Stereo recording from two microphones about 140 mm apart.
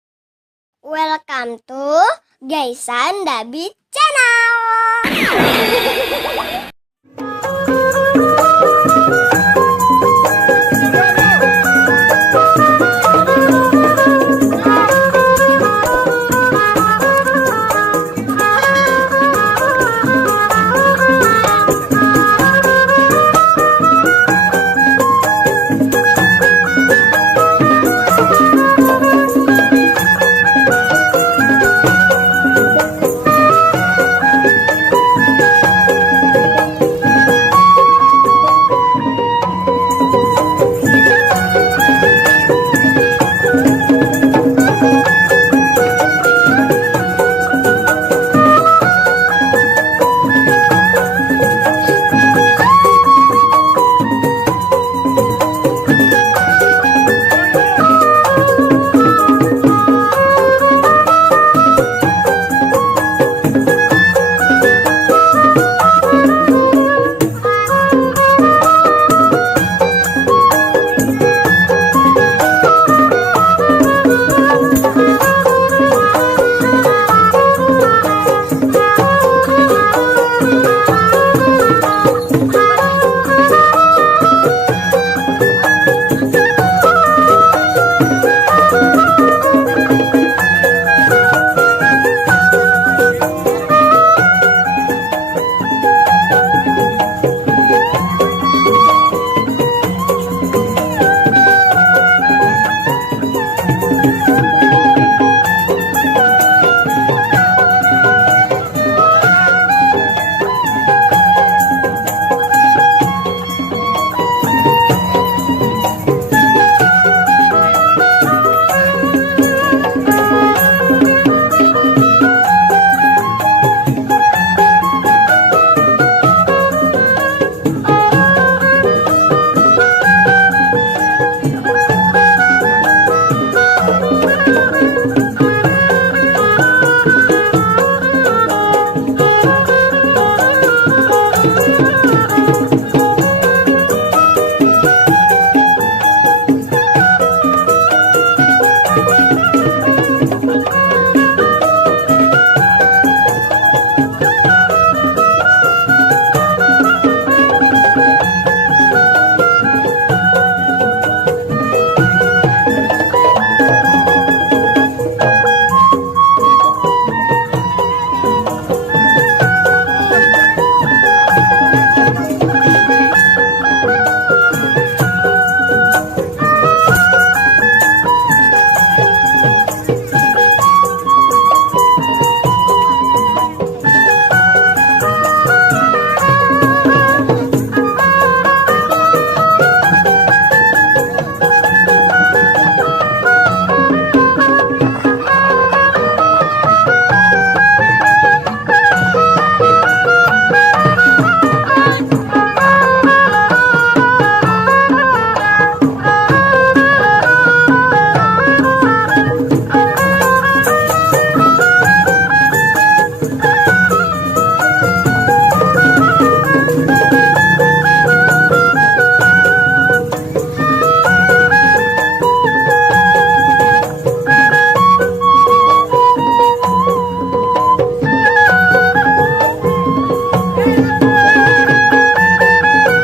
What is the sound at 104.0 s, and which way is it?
Music, 45° right (ahead or behind).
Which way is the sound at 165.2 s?
30° right (ahead or behind).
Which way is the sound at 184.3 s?
35° right (ahead or behind).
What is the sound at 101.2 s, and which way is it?
Music, 40° right (ahead or behind).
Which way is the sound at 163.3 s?
35° right (ahead or behind).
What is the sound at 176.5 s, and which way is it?
Music, 25° right (ahead or behind).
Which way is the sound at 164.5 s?
45° right (ahead or behind).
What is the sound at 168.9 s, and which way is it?
Music, 30° right (ahead or behind).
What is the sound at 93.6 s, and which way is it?
Music, 20° right (ahead or behind).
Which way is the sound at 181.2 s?
45° right (ahead or behind).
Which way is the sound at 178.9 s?
40° right (ahead or behind).